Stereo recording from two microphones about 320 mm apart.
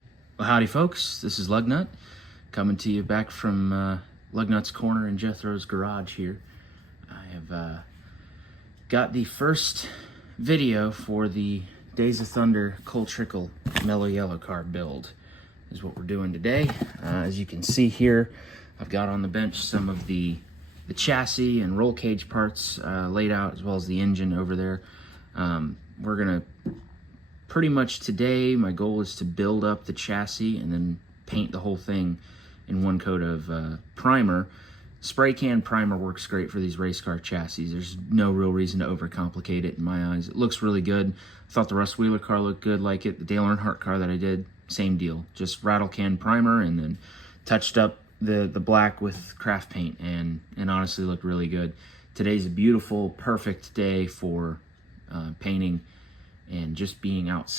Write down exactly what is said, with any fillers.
Well, howdy folks, this is Lugnut, coming to you back from uh, Lugnut's Corner in Jethro's garage here. I have uh, got the first video for the Days of Thunder Cole Trickle Mellow Yellow card build, is what we're doing today. Uh, as you can see here, I've got on the bench some of the, the chassis and roll cage parts uh, laid out, as well as the engine over there. Um, we're gonna pretty much today, my goal is to build up the chassis and then paint the whole thing in one coat of uh, primer. Spray can primer works great for these race car chassis. There's no real reason to overcomplicate it in my eyes. It looks really good. I thought the Russ Wheeler car looked good like it. The Dale Earnhardt car that I did, same deal. Just rattle can primer and then touched up the, the black with craft paint and, and honestly looked really good. Today's a beautiful, perfect day for uh, painting and just being outside.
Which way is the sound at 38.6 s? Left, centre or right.
Centre.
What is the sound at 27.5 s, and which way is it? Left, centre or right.
Speech, centre.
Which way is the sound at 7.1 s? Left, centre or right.
Centre.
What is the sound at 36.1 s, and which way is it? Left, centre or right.
Speech, centre.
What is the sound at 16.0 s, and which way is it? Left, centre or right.
Speech, centre.